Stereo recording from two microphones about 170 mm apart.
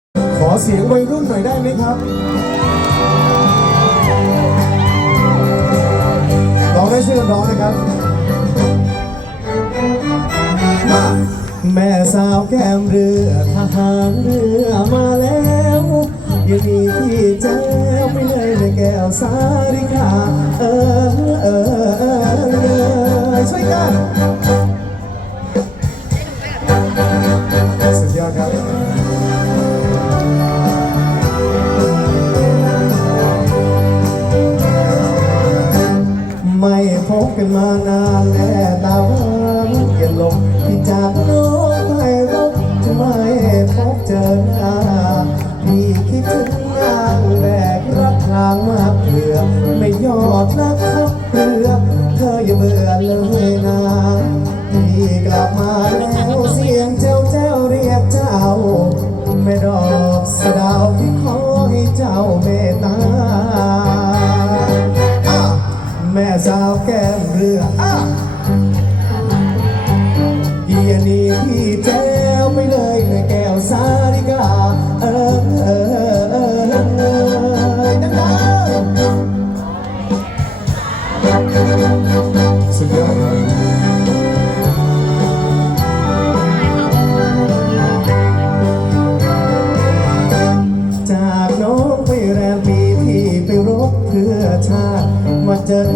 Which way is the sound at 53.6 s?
25° left (ahead or behind).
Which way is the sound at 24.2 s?
30° left (ahead or behind).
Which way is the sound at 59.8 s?
25° left (ahead or behind).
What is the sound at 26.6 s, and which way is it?
Music, 25° left (ahead or behind).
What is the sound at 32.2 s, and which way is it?
Music, 25° left (ahead or behind).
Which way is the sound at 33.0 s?
50° left (ahead or behind).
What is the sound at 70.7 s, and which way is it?
Music, 30° left (ahead or behind).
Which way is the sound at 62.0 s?
30° left (ahead or behind).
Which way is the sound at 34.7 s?
25° left (ahead or behind).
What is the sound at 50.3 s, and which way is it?
Music, 25° left (ahead or behind).